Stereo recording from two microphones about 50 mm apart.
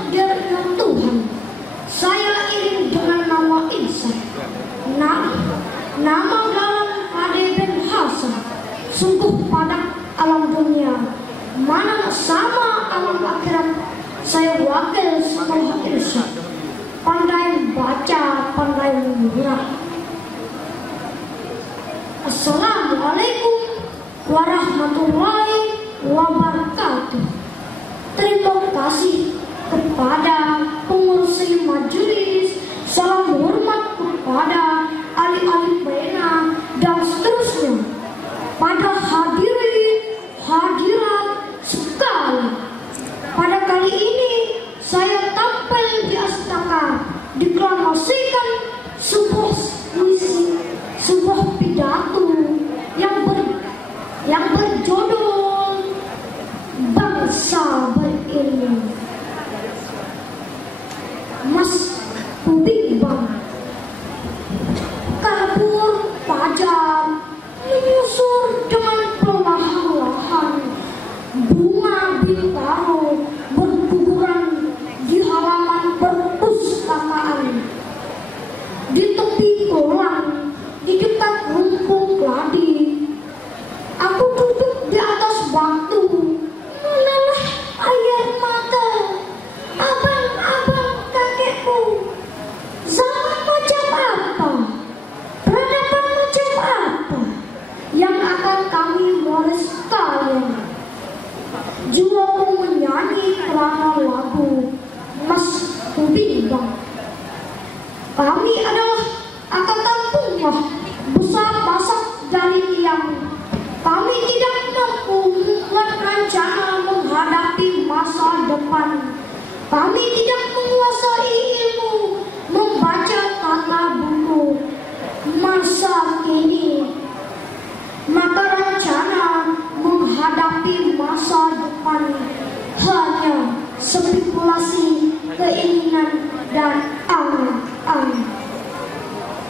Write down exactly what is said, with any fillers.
Ya Tuhan, saya iring dengan nama Insan, nama, nama dalam Ade bin Hasan. Sungguh padat alam dunia, mana sama alam akhirat. Saya wakil sekolah Insan, pandai baca, pandai murah. Assalamualaikum warahmatullahi wabarakatuh. Terima kasih kepada pengurusi majelis, salam hormat kepada ahli-ahli pena dan seterusnya, pada hadirin hadirat sekalian. Pada kali ini saya tampil di Astaka deklamasikan sebuah puisi, sebuah pidato yang ber, yang berjudul Bangsa Berilmu. Mas Publik Bang, kabur pajar menyusur dengan perlahan-lahan, bunga bintaro berguguran di halaman perpustakaan, di tepi kolam, di dekat rumput keladi. Aku duduk di atas batu, menoleh air mata. Abang-abang kakekku, zaman macam apa? Peradaban macam apa yang akan kami waris kalian? Jiwaku menyanyi kerana lagu Mas Kubimbang. Kami adalah angkatan tunggal besar basak dari tiang. Kami tidak mampu membuat rencana menghadapi masa depan. Kami tidak menguasai ilmu membaca kata buku masa kini. Maka rencana menghadapi masa depan hanya spekulasi, keinginan dan angan-angan.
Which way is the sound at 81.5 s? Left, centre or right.
Right.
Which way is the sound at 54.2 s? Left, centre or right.
Right.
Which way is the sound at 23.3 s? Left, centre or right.
Right.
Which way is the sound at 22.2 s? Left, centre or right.
Right.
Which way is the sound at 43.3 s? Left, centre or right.
Right.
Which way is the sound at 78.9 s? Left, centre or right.
Right.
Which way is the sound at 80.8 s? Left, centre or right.
Right.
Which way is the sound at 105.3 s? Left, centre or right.
Right.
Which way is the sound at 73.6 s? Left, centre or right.
Right.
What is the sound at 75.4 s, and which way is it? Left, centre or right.
Child singing, right.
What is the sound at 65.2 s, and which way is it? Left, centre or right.
Female singing, right.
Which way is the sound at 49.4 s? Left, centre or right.
Right.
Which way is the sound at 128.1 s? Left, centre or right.
Right.